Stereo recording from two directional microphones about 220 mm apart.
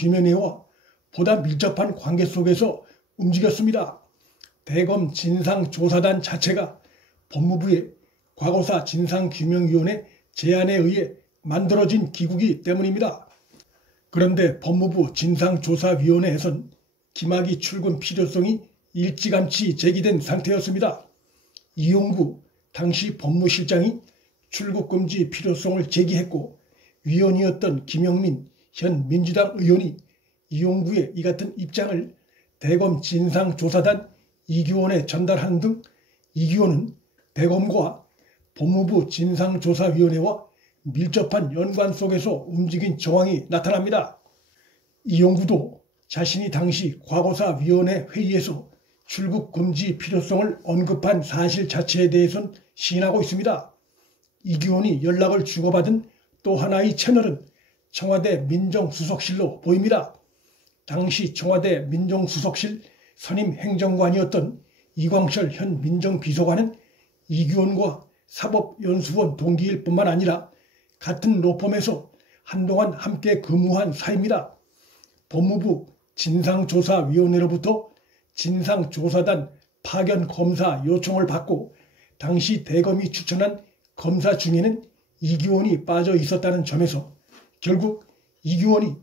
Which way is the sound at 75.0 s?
25° left (ahead or behind).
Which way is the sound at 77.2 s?
40° left (ahead or behind).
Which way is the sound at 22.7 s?
25° left (ahead or behind).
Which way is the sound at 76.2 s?
25° left (ahead or behind).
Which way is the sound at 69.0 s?
25° left (ahead or behind).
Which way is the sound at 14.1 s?
25° left (ahead or behind).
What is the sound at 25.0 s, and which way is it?
Speech, 25° left (ahead or behind).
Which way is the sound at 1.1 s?
25° left (ahead or behind).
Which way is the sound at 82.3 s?
25° left (ahead or behind).